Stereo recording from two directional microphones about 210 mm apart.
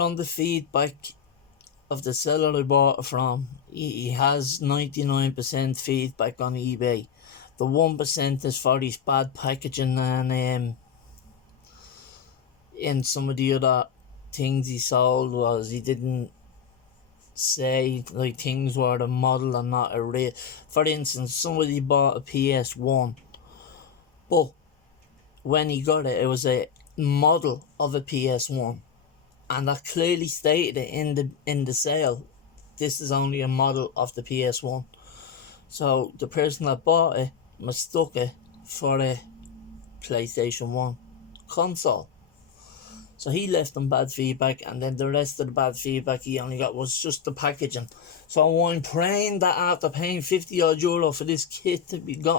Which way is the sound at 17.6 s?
45° left (ahead or behind).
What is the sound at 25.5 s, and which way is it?
Speech, 50° left (ahead or behind).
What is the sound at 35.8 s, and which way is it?
Speech, 50° left (ahead or behind).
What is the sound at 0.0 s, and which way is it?
Speech, 50° left (ahead or behind).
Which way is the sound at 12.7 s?
50° left (ahead or behind).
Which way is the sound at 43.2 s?
50° left (ahead or behind).